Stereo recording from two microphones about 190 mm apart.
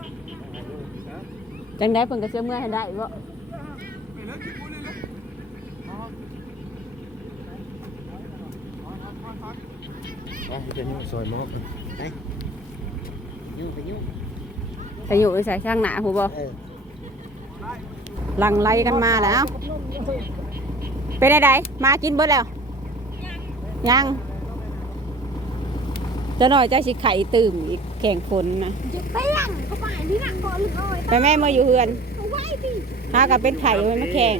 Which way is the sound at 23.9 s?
20° right (ahead or behind).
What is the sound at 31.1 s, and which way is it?
A woman's voice, 35° right (ahead or behind).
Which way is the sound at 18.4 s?
15° right (ahead or behind).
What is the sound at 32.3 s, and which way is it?
Vehicle, 30° right (ahead or behind).